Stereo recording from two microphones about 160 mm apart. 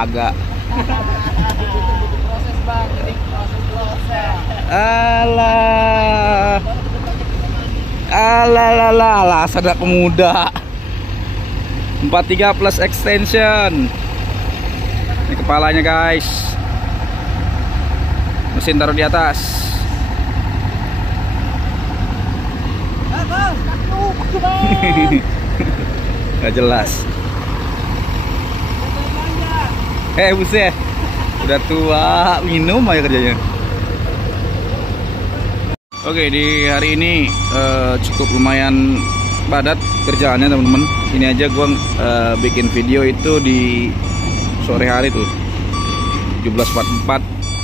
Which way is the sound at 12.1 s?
25° right (ahead or behind).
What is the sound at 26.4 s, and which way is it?
Speech, 15° right (ahead or behind).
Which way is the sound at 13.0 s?
10° right (ahead or behind).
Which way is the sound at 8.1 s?
20° right (ahead or behind).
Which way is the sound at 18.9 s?
5° right (ahead or behind).